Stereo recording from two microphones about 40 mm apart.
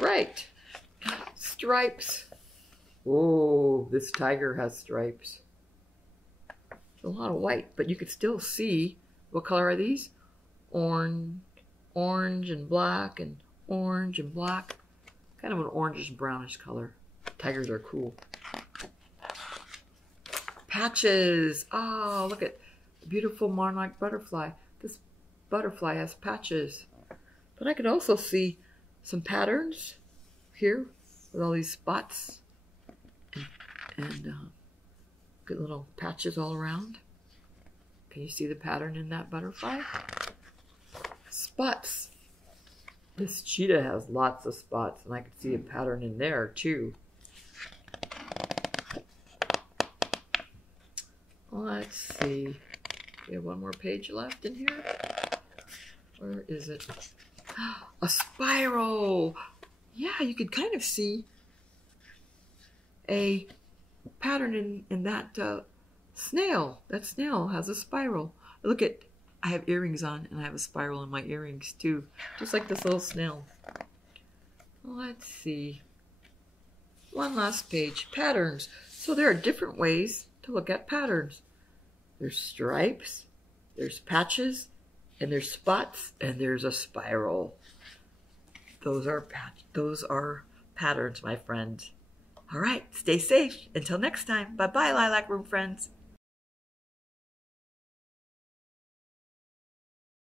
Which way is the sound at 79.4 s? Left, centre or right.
Right.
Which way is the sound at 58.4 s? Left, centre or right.
Right.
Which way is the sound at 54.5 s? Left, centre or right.
Centre.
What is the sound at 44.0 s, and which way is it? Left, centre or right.
Speech, right.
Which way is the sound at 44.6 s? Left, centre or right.
Right.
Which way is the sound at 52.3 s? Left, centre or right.
Centre.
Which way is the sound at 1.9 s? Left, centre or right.
Right.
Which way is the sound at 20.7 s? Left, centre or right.
Right.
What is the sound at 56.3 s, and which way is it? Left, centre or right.
Speech, right.